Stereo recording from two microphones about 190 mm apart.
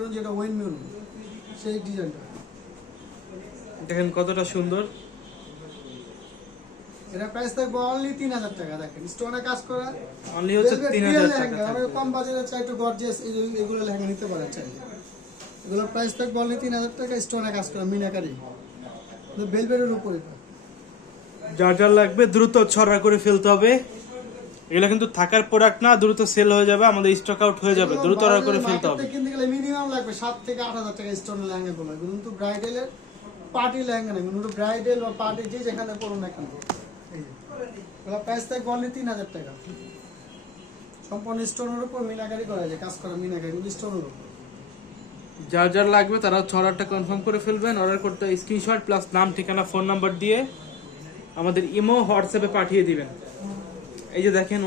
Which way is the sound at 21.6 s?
60° left (ahead or behind).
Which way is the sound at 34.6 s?
10° right (ahead or behind).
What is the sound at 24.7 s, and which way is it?
Speech, 40° left (ahead or behind).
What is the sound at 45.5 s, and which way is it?
A man's voice, 60° left (ahead or behind).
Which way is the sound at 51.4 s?
50° left (ahead or behind).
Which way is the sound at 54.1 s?
65° left (ahead or behind).